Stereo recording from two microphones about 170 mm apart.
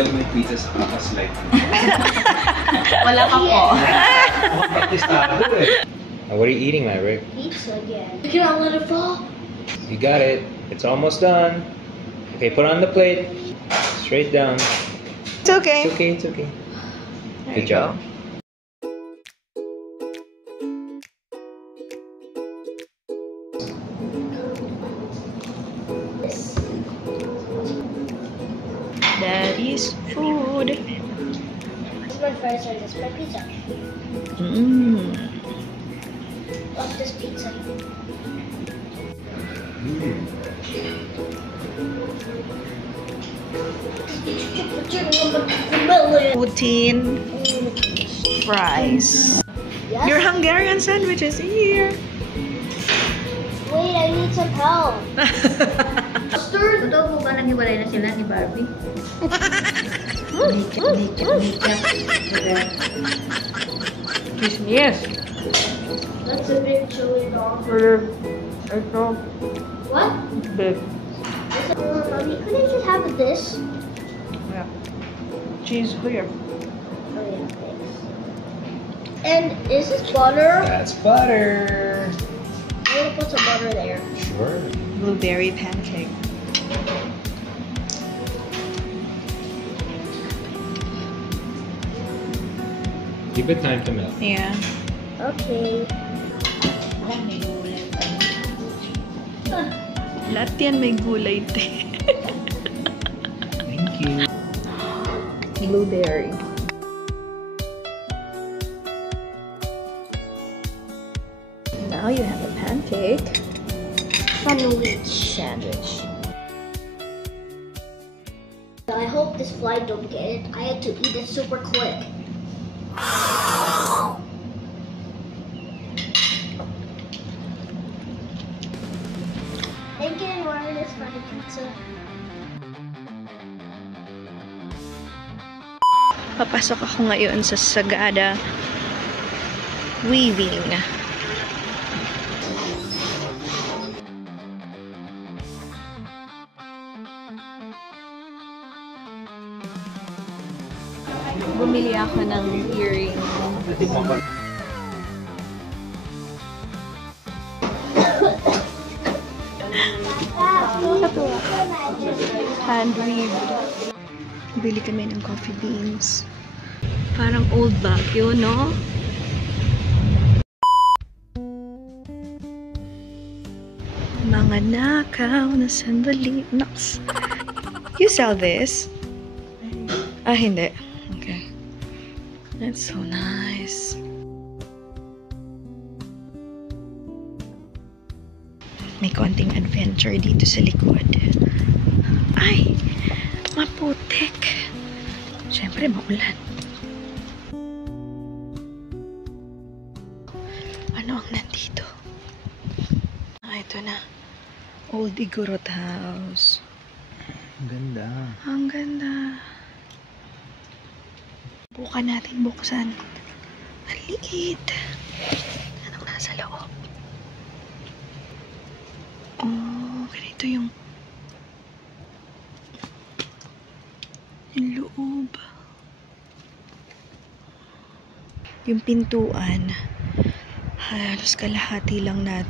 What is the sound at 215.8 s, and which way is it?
Whispering, 20° left (ahead or behind).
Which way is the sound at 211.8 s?
20° left (ahead or behind).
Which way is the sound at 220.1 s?
Centre (ahead or behind).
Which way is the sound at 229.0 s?
10° left (ahead or behind).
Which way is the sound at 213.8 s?
Centre (ahead or behind).